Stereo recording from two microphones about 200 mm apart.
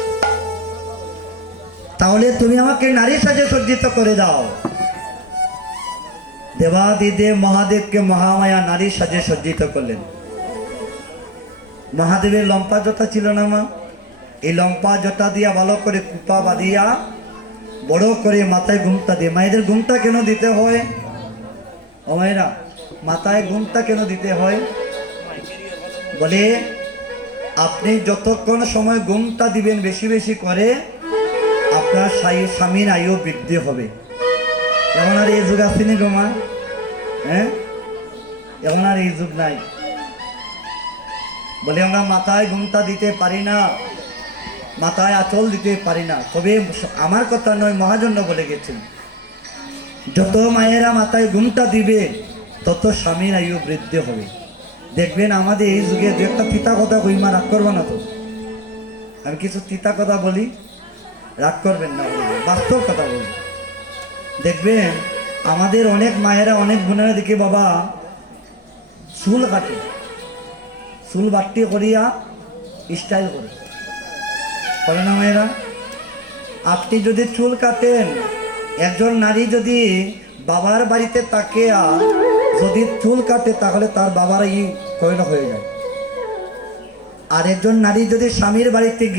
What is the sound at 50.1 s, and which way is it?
A man's voice, 55° right (ahead or behind).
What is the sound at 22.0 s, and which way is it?
A man's voice, 55° right (ahead or behind).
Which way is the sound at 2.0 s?
55° right (ahead or behind).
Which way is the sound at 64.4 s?
55° right (ahead or behind).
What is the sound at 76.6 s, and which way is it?
Speech, 55° right (ahead or behind).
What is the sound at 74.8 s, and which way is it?
Speech, 55° right (ahead or behind).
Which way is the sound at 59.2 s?
55° right (ahead or behind).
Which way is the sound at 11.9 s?
55° right (ahead or behind).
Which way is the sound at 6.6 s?
55° right (ahead or behind).